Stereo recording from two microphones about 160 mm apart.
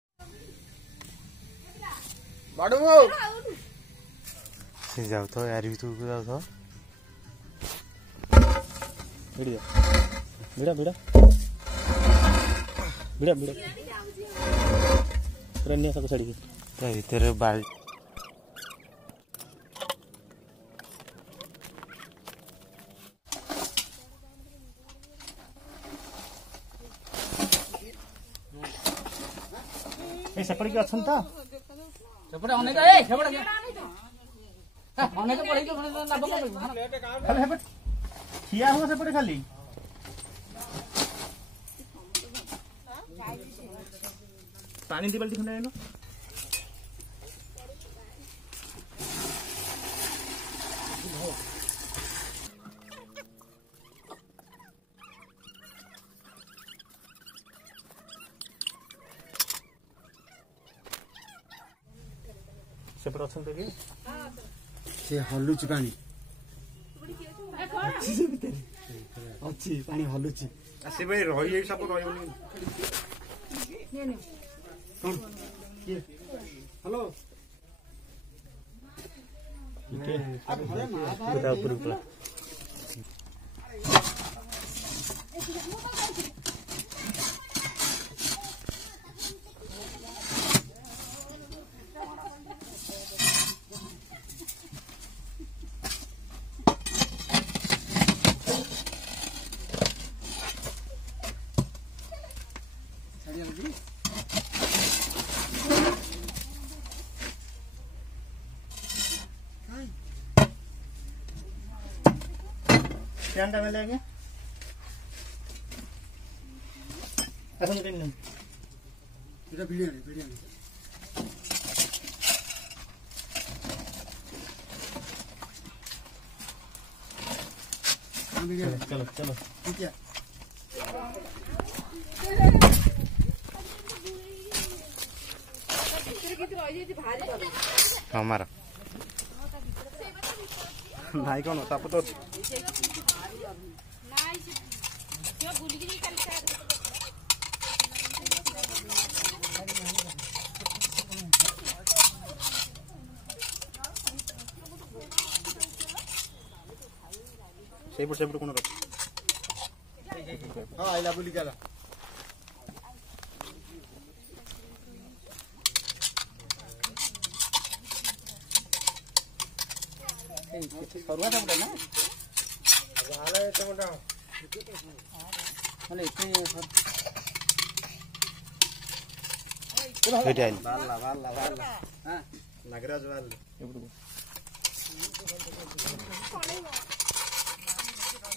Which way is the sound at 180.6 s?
70° left (ahead or behind).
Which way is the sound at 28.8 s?
Centre (ahead or behind).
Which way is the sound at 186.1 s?
5° right (ahead or behind).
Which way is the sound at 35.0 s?
25° right (ahead or behind).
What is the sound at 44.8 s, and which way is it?
Speech, 10° right (ahead or behind).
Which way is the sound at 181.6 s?
65° right (ahead or behind).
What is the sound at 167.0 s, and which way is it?
Tick-tock, centre (ahead or behind).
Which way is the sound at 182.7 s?
65° left (ahead or behind).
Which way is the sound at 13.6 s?
15° right (ahead or behind).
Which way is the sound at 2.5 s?
30° right (ahead or behind).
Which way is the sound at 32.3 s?
30° right (ahead or behind).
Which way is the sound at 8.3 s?
5° right (ahead or behind).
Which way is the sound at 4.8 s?
10° left (ahead or behind).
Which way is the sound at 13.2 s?
40° right (ahead or behind).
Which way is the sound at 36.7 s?
90° left.